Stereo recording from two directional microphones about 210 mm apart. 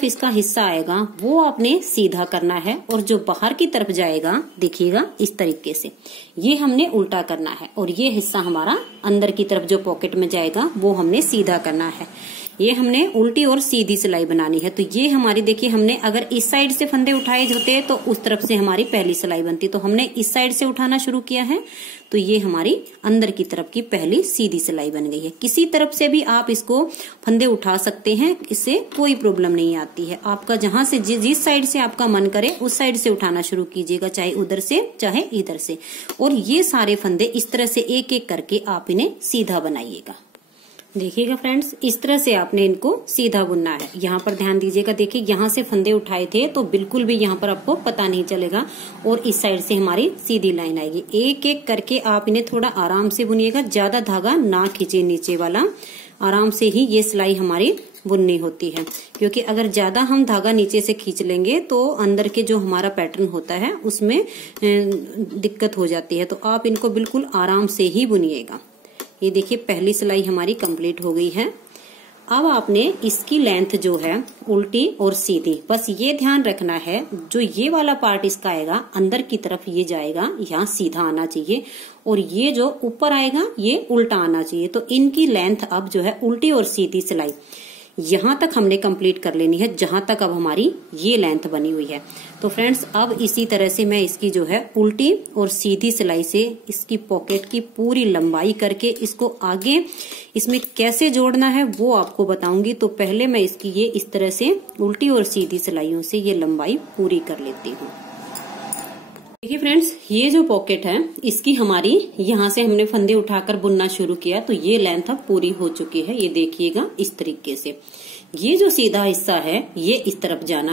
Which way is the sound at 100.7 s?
35° right (ahead or behind).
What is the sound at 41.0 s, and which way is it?
Speech, 35° right (ahead or behind).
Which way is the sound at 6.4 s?
25° right (ahead or behind).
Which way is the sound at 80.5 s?
30° right (ahead or behind).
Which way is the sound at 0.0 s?
35° right (ahead or behind).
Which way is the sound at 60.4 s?
35° right (ahead or behind).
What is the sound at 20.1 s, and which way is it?
A woman's voice, 35° right (ahead or behind).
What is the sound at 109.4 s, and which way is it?
A woman's voice, 35° right (ahead or behind).